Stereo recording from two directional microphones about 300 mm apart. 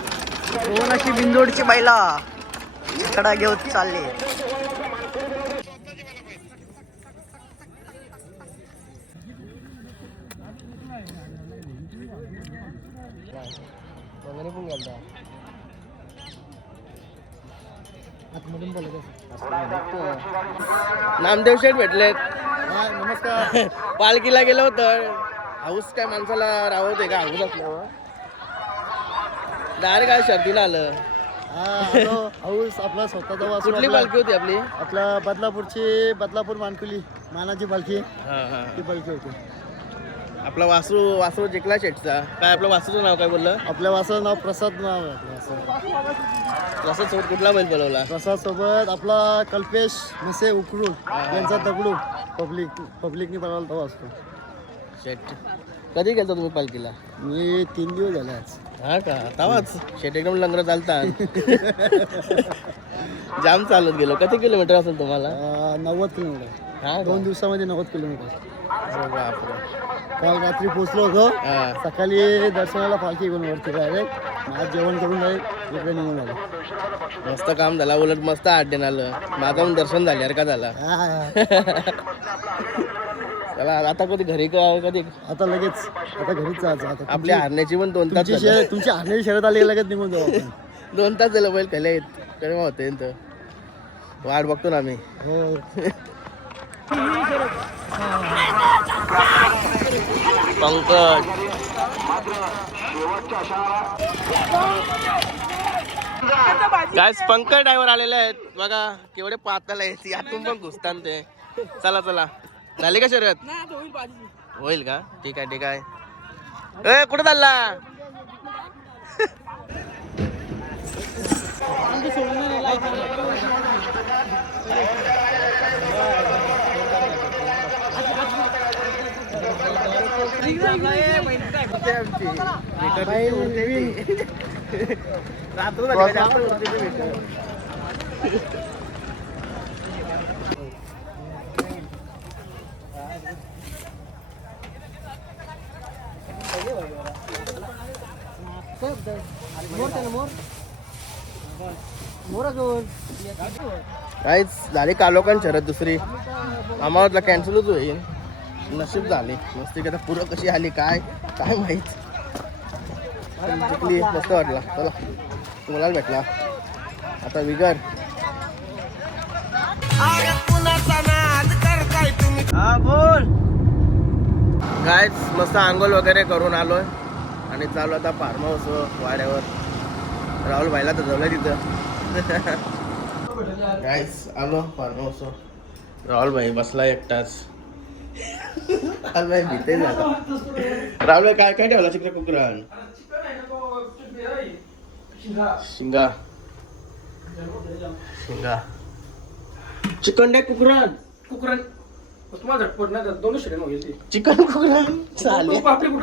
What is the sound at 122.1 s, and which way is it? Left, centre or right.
Chatter, centre.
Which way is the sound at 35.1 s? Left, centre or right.
Centre.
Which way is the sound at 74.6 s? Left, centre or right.
Right.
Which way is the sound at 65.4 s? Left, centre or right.
Right.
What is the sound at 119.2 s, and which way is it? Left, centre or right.
Speech, centre.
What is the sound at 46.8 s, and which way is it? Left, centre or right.
A man's voice, left.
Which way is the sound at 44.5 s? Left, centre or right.
Centre.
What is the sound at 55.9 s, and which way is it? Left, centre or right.
Speech, centre.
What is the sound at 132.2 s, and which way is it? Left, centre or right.
Speech, centre.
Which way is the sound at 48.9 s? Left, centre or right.
Centre.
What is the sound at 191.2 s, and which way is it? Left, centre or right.
A man's voice, right.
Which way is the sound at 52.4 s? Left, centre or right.
Centre.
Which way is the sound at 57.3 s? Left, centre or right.
Right.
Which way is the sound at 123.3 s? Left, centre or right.
Left.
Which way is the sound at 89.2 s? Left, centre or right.
Centre.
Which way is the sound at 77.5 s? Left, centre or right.
Centre.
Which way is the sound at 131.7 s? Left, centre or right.
Centre.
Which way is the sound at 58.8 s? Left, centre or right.
Left.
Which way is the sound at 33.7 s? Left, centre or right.
Left.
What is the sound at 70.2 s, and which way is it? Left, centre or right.
Speech, right.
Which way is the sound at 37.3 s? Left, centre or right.
Right.